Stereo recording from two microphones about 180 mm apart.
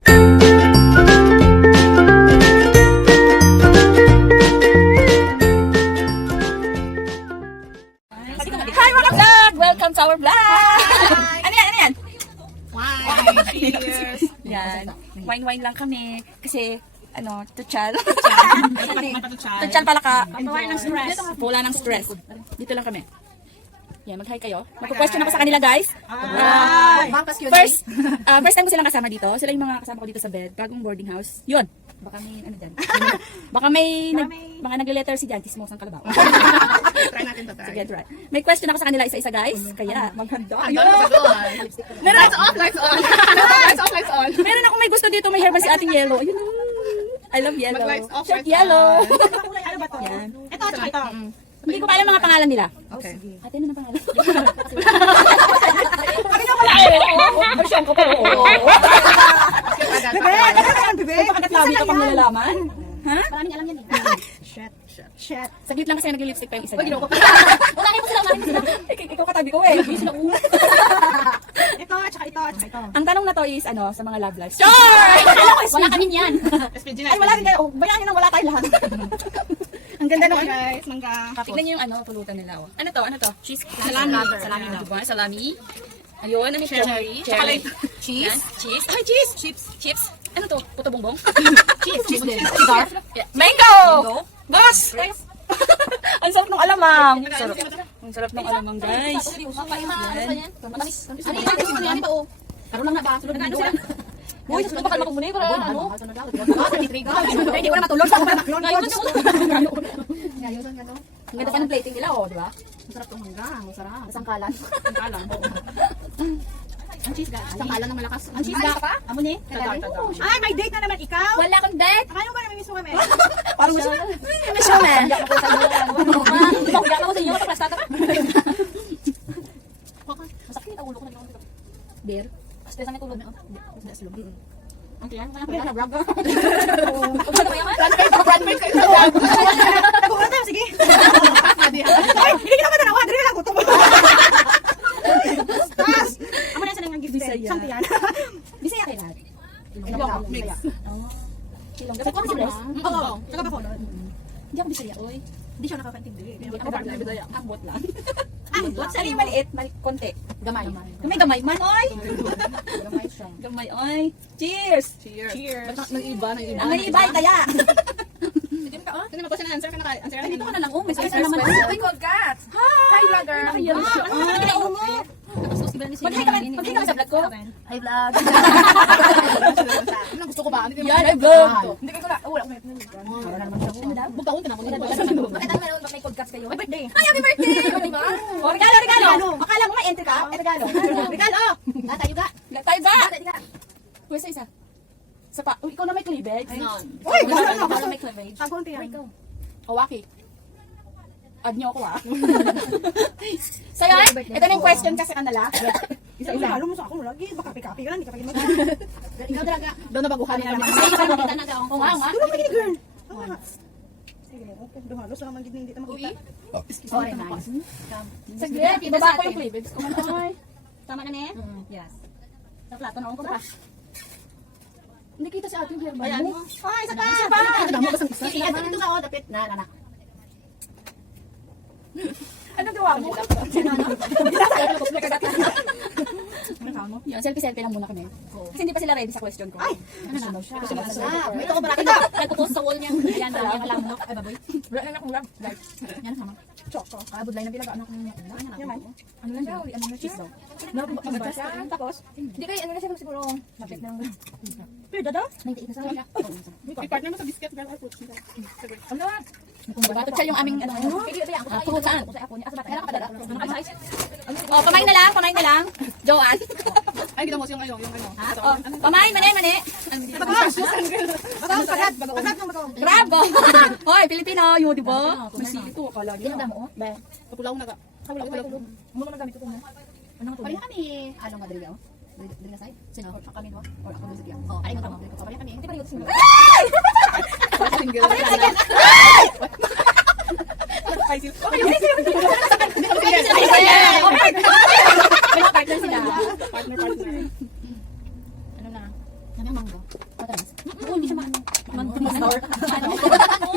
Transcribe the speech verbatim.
Hi mga vlog! Welcome to our vlog! Ano yan? Ano yan? Wine! Cheers! Yan. Wine-wine lang kami. Kasi, ano, tutsal. Tutsal pala ka. Wala ng stress. Wala ng stress. Dito lang kami. Yan, mag-hi kayo. Magpo-question ako sa kanila, guys. Uh, first, uh, first time ko silang kasama dito. Sila yung mga kasama ko dito sa bed. Bagong boarding house. Yun. Baka may, ano dyan. Baka may, nag, baka nagle-letter si Jan. Tismos ang kalabaw. Try natin to, try. Sige, try. May question ako sa kanila isa-isa, guys. Kaya, maghanda. Ayun. Lights off, lights on. Lights off, lights on. Meron ako may gusto dito. May hair ba si ating yellow? Ayun. I love yellow. Short yellow. Ano ba to? Yan. Ito, ito, ito. Hindi ko pa alam mga pangalan nila. Okay. Ate, ano na pangalan? Kami na pala. Masyong ko pa. Bebe, ano naman, bebe? Pagkatlabi ka pang nalalaman? Ha? Maraming alam yan eh. Shit, shit, shit. Saglit lang kasi nag-lipstick pa yung isa dyan. Wala kayo mo sila, maraming sila. Ikaw katabi ko eh. Hindi sila una. Ito, tsaka ito, tsaka ito. Ang tanong na to is, ano, sa mga love lives. Sure! Wala kami yan. Ay, wala rin kayo. Bayaan nyo nang wala tayo lahat. Ang ganda nung guys, mangga. Tignan niyo yung ano, pulutan nila. Oh. Ano to? Ano to? Cheese. Salami. Salami na. Diba? Salami. Ayun, ano cherry? Cherry. Cheese. Yan. Cheese. Ay, cheese. Chips. Chips. Ano to? Puto bongbong? Cheese. Cheese din. Cigar. Mango! Boss! Ang sarap ng alamang. Sarap. Ang sarap ng alamang, guys. Yan. Matamis. Ano yung ano yan? Karoon lang na ba? Sunod na doon. Uy, susunod bakal makumuni para ano? Hindi ko na matulog sa mga maklon. Ngayon ka to. Ang ganda pa ng plating nila, oh, di ba? Ang sarap itong mangga. Ang sarap. Sangkalan. Sangkalan. Ang cheese guys. Sangkalan ng malakas. Ang cheese guys. Amo ni? Ay, may date na naman ikaw? Wala akong date. Ano ba namin miss mo kami? Parang gusto na. Miss mo na. Hindi ako sa iyo. Hindi ako sa iyo. Mataprastata ka. Masakit ang ulo ko na yun. Beer. Stress ang tulog na. Hindi silog. Ang tiyan, wala ko na vlog. Ano ba yaman? Front page kayo. Nakuha tayo, sige. Ay, hindi ka naman na nakuha. Dali lang ko ito. Stars! Amo na sa nang gift set. Saan tiyan? Bisaya kayo lahat. Ilong mix. Ilong. Kasi ko si Bless. Oo. Taga ba ko doon? Hindi ako bisaya, oy. Hindi siya nakakain. Hindi. Ambot lang. Ambot. Sali maliit. Konti. Gamay. May gamay man, oy. Gamay siya. Gamay, oy. Cheers! Cheers. Cheers. Nag-iba, nag-iba. Nag-iba, kaya. Sige ka, oh. Sino mo ko siya na-answer ka naka-answer? Dito ka na lang, oh. May answer naman. Ay, congrats. Hi, vlogger. Ay, ano ka mo? Mag-hi ka lang sa vlog ko. Hi, vlog. Ano gusto ko ba? Yan, ay vlog. Hindi ka ko na. Wala ko may wala naman siya. Bugtaon ka na. Bakit ang meron may congrats kayo? Ay, birthday. Ay, happy birthday. Diba? Oh, regalo, regalo. Akala mo may entry ka? Eh, regalo. Regalo. Ah, tayo ga. Tayo ba? Uy, sa isa. Sa pa. Uy, ikaw na may cleavage. None. Uy, gano'n na ako may cleavage. Ang konti yan. O, Waki. Add nyo ako, ah. So, yun. Ito na yung question kasi kanala. Isa-isa. Halo mo sa ako, lagi. Baka kapi-kapi ka lang. Hindi ka pagin mag- Ikaw, Draga. Doon na baguhan na naman. Ay, ikaw makita na daw. Oo nga, oo nga. Doon na magiging girl. Oo nga. Sige, okay. Doon halos na naman hindi ka makita. Sorry, nice. Saglit. Ibaba ko yung cleavage. Kumanay. Tama na niya? Yes. Sa plato na ako pa. Hindi kita si ating hair ba? Ayan mo. Ay, isa pa! Isa pa! Ito mo basang isa. Sige, dito ka ako. Dapit na, anak. Ano gawa mo? Sino ano? Ano yun, selfie-selfie lang muna kami. Kasi hindi pa sila ready sa question ko. Ay! Ano siya? Ito ko parang ito. Nagpo-post sa wall niya. Ayan na lang. Alam mo. Ay, baboy. Wala na akong love. Yan sama. Choco. Ah, budlay na bilaga. Ano kong naman? Ano lang siya? Ano na cheese daw? Tapos, hindi kayo, ano na siya siguro. Lapit na. Pero dada? ninety-eight na sa i-partner mo sa biscuit. Ano na? Batot siya yung aming ano. Kung saan? Kailan ka pa dada? Oh, pamain na lang. Pamain na lang. Joanne. Ay, kita mo yung ano, yung ano. Oh, pamain, mani, mani. Bagong, pagat. Pagat ng bagong. Bravo. Hoy, Pilipino, yun, di ba? Masili ko. Akala niyo. Ginagda mo, ba? Kapulaw na ka. Kapulaw, kapulaw. Muna nagamit ko na. Ano nga to? Pareha kami. Anong madrigaw? Dali side? Sino? Kami no? Or ako music yan? Oo, pareho kami. Pareho kami. Hindi pareho to single. Ay! Single. Ay! Okay, sige. Hindi kami single. Okay. May mga partner sila. Partner, partner. Ano na? Ano yung mango? Matamis? Oo, hindi siya mango. Mango.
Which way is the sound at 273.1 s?
60° right (ahead or behind).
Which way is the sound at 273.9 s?
60° right (ahead or behind).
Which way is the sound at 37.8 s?
60° right (ahead or behind).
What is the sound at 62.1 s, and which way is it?
A woman's voice, 30° right (ahead or behind).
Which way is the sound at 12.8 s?
25° right (ahead or behind).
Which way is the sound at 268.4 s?
35° right (ahead or behind).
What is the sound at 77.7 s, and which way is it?
A woman's voice, 30° right (ahead or behind).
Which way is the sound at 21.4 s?
35° right (ahead or behind).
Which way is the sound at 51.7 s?
30° right (ahead or behind).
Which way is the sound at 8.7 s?
10° right (ahead or behind).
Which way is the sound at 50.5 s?
5° left (ahead or behind).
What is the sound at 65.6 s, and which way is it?
A woman's voice, 35° right (ahead or behind).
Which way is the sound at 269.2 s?
35° right (ahead or behind).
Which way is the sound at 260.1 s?
25° right (ahead or behind).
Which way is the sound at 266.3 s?
65° right (ahead or behind).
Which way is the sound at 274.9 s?
35° right (ahead or behind).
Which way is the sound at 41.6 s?
50° right (ahead or behind).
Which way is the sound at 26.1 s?
Centre (ahead or behind).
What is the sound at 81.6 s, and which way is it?
A woman's voice, 60° right (ahead or behind).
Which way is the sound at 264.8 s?
35° right (ahead or behind).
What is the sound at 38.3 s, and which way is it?
A woman's voice, 40° right (ahead or behind).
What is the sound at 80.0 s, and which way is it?
A woman's voice, 50° right (ahead or behind).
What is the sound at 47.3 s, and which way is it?
A woman's voice, 40° right (ahead or behind).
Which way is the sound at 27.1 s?
25° right (ahead or behind).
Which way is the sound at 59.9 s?
Centre (ahead or behind).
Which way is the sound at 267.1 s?
20° right (ahead or behind).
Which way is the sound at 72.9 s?
35° right (ahead or behind).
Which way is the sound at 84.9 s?
70° right (ahead or behind).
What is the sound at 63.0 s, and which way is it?
A woman's voice, 65° right (ahead or behind).